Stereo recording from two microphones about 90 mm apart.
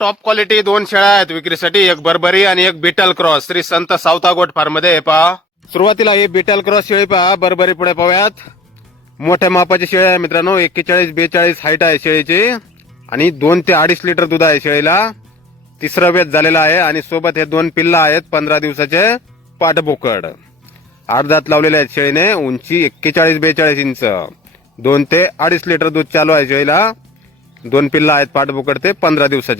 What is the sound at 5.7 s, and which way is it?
Speech, 60° left (ahead or behind).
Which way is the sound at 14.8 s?
30° left (ahead or behind).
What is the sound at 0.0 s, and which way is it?
Speech, 5° left (ahead or behind).